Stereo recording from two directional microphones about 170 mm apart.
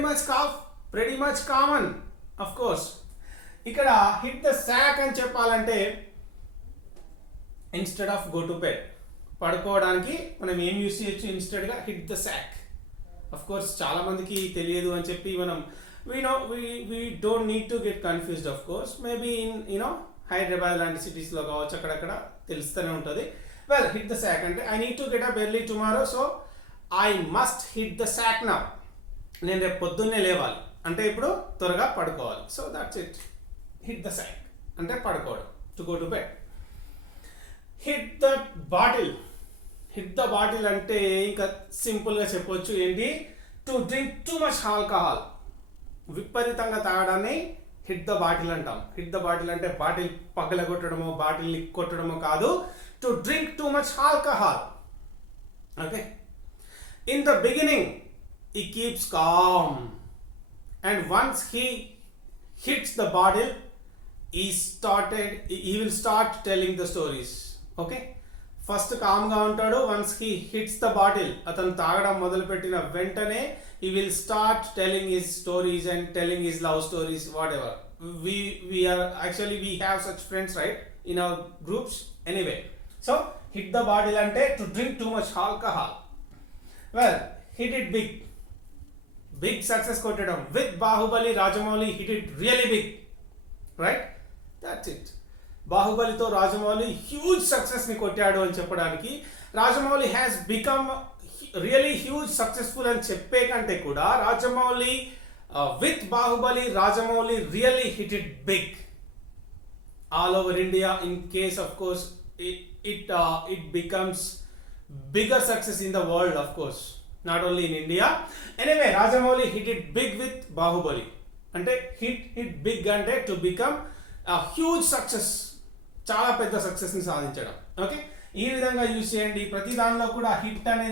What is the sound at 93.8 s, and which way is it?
A man's voice, 20° left (ahead or behind).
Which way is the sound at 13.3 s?
30° left (ahead or behind).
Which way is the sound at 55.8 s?
20° left (ahead or behind).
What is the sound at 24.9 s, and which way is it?
Speech, 25° left (ahead or behind).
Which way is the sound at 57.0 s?
20° left (ahead or behind).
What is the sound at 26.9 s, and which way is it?
Speech, 25° left (ahead or behind).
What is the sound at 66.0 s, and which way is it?
Speech, 20° left (ahead or behind).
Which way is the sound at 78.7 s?
20° left (ahead or behind).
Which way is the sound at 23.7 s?
20° left (ahead or behind).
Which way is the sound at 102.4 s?
20° left (ahead or behind).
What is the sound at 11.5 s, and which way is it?
Speech, 30° left (ahead or behind).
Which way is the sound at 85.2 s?
15° left (ahead or behind).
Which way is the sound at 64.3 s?
20° left (ahead or behind).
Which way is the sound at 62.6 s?
20° left (ahead or behind).